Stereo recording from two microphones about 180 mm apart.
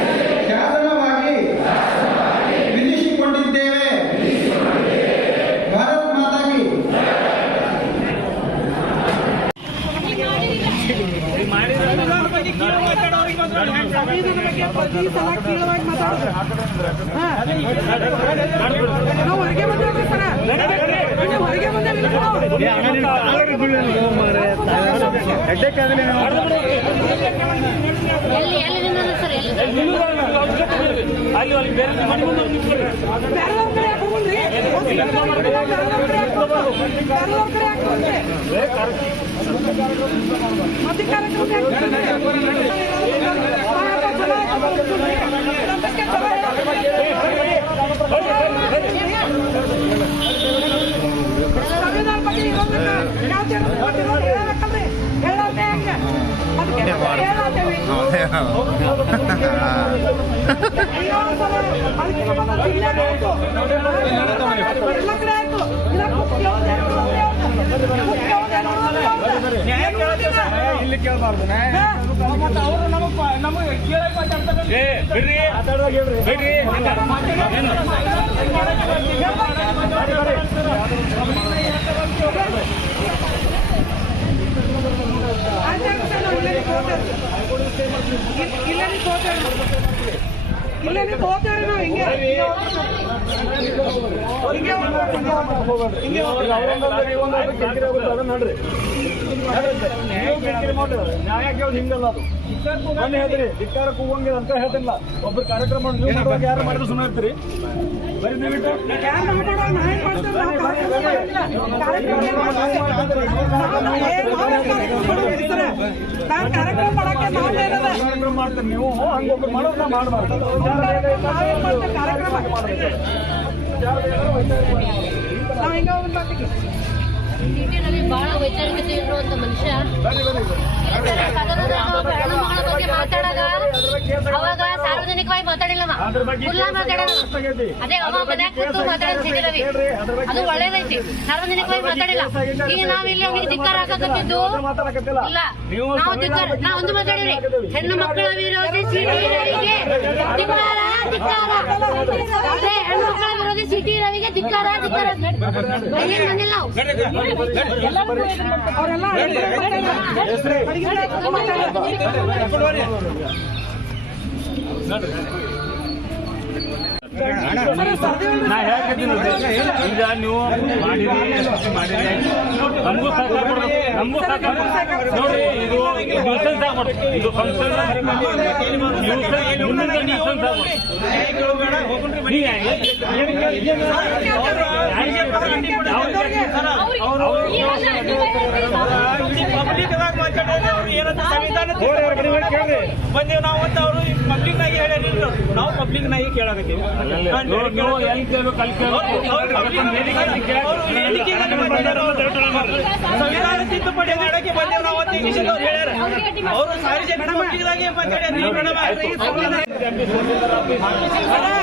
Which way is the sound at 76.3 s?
55° left (ahead or behind).